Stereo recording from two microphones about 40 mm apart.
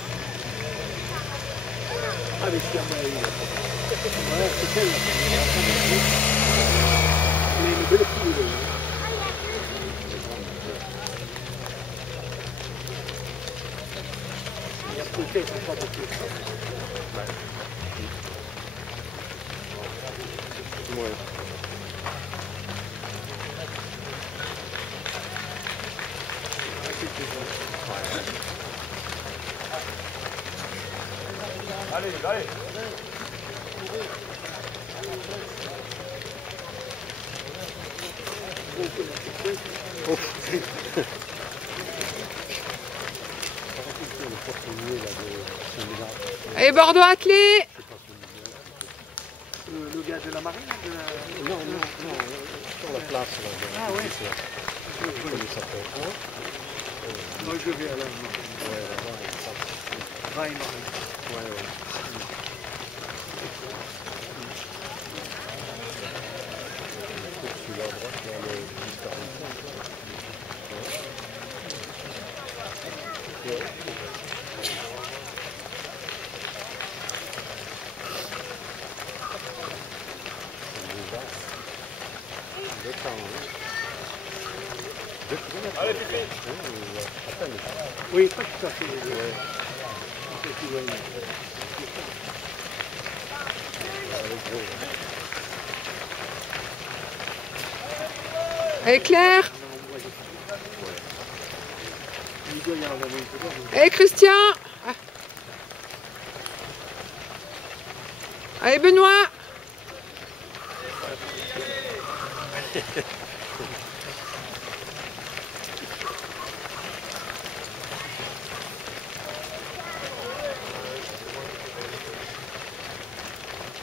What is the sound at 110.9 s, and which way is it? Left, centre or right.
Run, centre.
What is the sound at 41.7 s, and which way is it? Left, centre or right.
Run, right.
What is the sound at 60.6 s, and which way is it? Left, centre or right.
Speech, centre.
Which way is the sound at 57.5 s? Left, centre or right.
Centre.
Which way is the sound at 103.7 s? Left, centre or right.
Right.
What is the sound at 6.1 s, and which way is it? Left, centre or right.
Vehicle, left.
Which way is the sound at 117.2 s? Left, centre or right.
Centre.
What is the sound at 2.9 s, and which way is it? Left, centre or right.
Speech, right.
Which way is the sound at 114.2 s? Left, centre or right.
Centre.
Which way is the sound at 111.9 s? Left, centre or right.
Centre.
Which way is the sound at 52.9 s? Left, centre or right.
Centre.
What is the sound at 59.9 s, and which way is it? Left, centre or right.
Rain on surface, centre.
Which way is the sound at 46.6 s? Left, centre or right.
Right.